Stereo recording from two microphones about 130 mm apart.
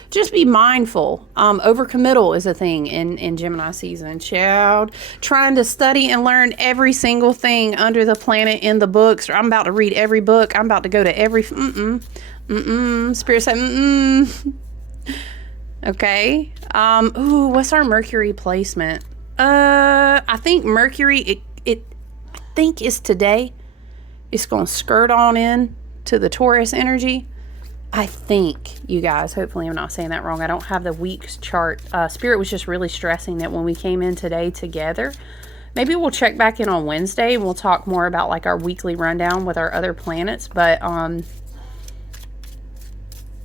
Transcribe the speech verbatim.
Just be mindful. Um, overcommittal is a thing in, in Gemini season. Child, trying to study and learn every single thing under the planet in the books. I'm about to read every book. I'm about to go to every... Mm-mm. Mm-mm. Spirit said, mm-mm. Okay. Um, ooh, what's our Mercury placement? Uh, I think Mercury, it, it I think is today. It's going to skirt on in to the Taurus energy. I think, you guys, hopefully I'm not saying that wrong. I don't have the week's chart. Uh, Spirit was just really stressing that when we came in today together, maybe we'll check back in on Wednesday and we'll talk more about like our weekly rundown with our other planets. But um,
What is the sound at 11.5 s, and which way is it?
Speech, 50° right (ahead or behind).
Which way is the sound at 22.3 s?
50° right (ahead or behind).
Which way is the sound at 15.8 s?
55° right (ahead or behind).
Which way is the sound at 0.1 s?
45° right (ahead or behind).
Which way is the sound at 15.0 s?
55° right (ahead or behind).